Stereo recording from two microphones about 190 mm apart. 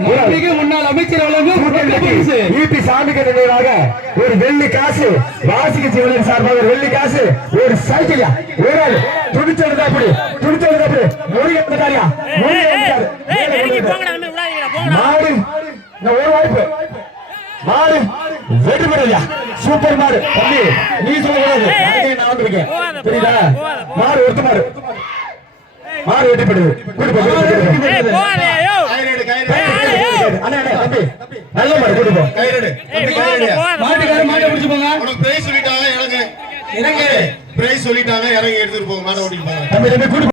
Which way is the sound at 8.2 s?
55° right (ahead or behind).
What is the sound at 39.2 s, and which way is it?
A man's voice, 55° right (ahead or behind).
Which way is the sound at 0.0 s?
55° right (ahead or behind).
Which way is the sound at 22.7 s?
5° right (ahead or behind).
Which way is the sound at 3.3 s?
55° right (ahead or behind).